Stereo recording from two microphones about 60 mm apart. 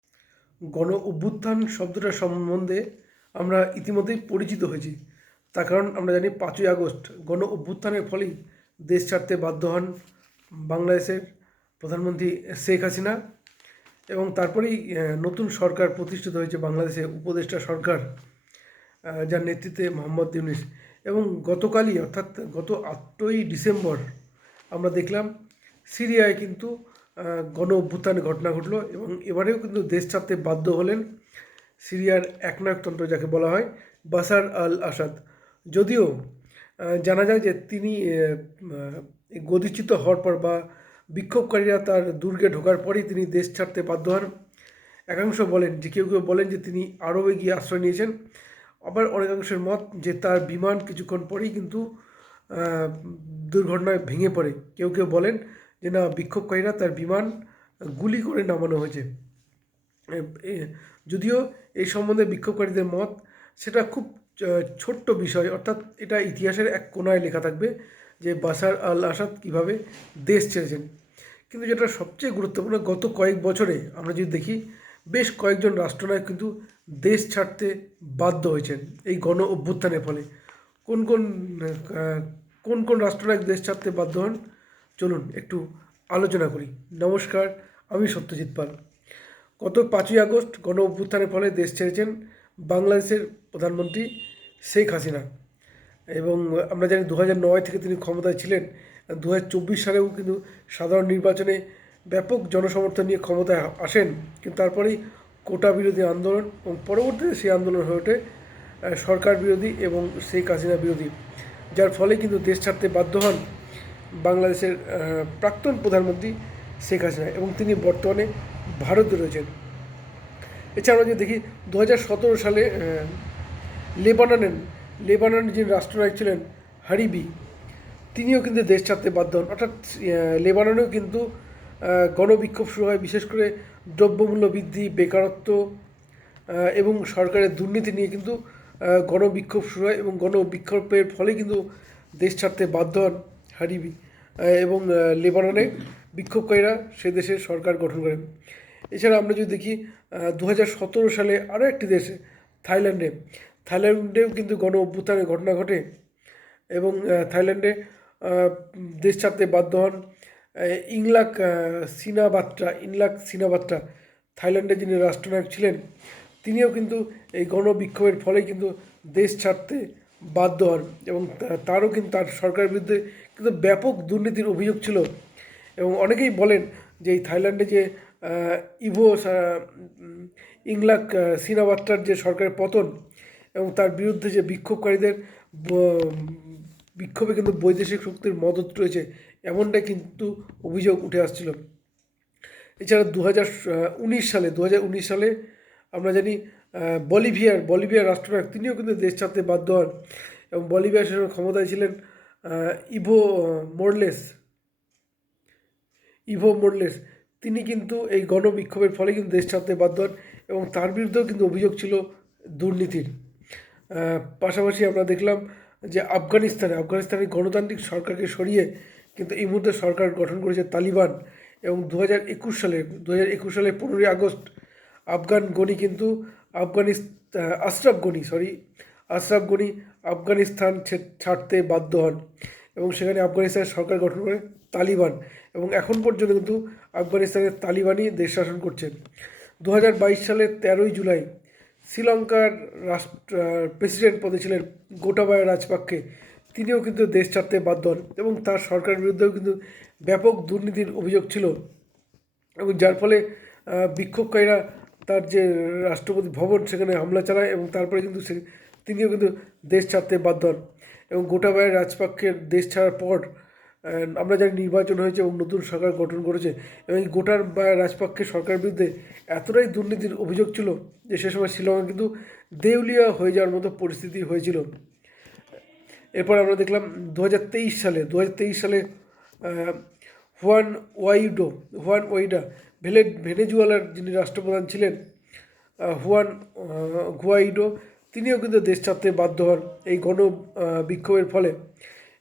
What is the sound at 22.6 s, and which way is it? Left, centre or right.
Speech, left.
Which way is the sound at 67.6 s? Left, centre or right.
Left.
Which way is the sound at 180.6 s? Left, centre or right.
Left.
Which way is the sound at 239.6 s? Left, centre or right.
Left.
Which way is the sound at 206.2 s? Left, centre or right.
Left.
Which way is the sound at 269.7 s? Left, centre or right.
Left.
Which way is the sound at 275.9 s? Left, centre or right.
Left.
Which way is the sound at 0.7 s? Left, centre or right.
Left.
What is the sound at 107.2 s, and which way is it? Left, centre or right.
A man's voice, left.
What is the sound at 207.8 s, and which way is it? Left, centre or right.
Speech, right.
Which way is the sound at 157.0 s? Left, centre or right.
Left.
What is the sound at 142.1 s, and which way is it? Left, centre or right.
Speech, centre.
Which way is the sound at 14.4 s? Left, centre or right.
Left.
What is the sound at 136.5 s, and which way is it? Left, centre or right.
Speech, left.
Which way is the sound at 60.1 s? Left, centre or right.
Left.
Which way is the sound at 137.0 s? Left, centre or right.
Centre.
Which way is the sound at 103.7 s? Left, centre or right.
Left.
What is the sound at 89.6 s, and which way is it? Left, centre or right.
Speech, centre.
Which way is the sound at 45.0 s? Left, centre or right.
Left.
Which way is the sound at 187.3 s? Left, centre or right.
Left.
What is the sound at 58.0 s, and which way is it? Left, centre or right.
Speech, left.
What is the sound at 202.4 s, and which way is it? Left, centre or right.
Speech, left.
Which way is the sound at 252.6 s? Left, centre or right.
Left.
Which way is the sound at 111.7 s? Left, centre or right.
Left.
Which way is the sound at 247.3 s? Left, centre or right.
Left.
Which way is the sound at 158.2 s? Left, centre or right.
Left.